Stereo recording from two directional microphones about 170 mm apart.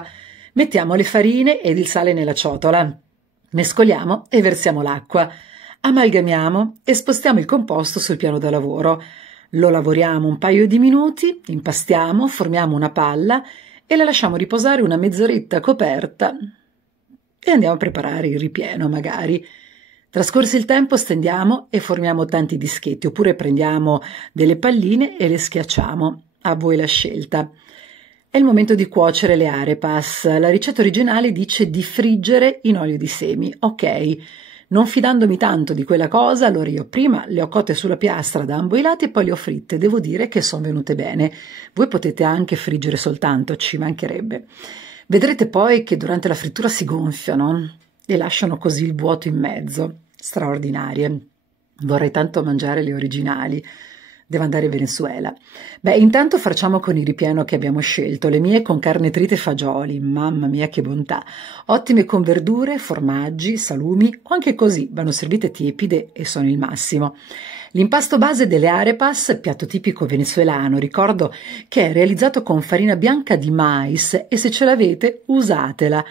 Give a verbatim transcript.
Mettiamo le farine ed il sale nella ciotola, mescoliamo e versiamo l'acqua. Amalgamiamo e spostiamo il composto sul piano da lavoro. Lo lavoriamo un paio di minuti, impastiamo, formiamo una palla e la lasciamo riposare una mezz'oretta coperta e andiamo a preparare il ripieno magari. Trascorso il tempo stendiamo e formiamo tanti dischetti, oppure prendiamo delle palline e le schiacciamo. A voi la scelta. È il momento di cuocere le arepas. La ricetta originale dice di friggere in olio di semi. Ok, non fidandomi tanto di quella cosa, allora io prima le ho cotte sulla piastra da ambo i lati e poi le ho fritte. Devo dire che sono venute bene. Voi potete anche friggere soltanto, ci mancherebbe. Vedrete poi che durante la frittura si gonfiano e lasciano così il vuoto in mezzo. Straordinarie. Vorrei tanto mangiare le originali. Devo andare in Venezuela. Beh, intanto facciamo con il ripieno che abbiamo scelto. Le mie con carne trita e fagioli. Mamma mia che bontà. Ottime con verdure, formaggi, salumi o anche così. Vanno servite tiepide e sono il massimo. L'impasto base delle arepas, piatto tipico venezuelano, ricordo che è realizzato con farina bianca di mais e se ce l'avete usatela.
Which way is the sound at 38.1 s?
30° right (ahead or behind).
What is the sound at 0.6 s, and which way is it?
Speech, 30° right (ahead or behind).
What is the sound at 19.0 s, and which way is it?
Speech, 30° right (ahead or behind).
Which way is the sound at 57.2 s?
25° right (ahead or behind).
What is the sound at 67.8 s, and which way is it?
Speech, 20° right (ahead or behind).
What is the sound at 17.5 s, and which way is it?
Speech, 35° right (ahead or behind).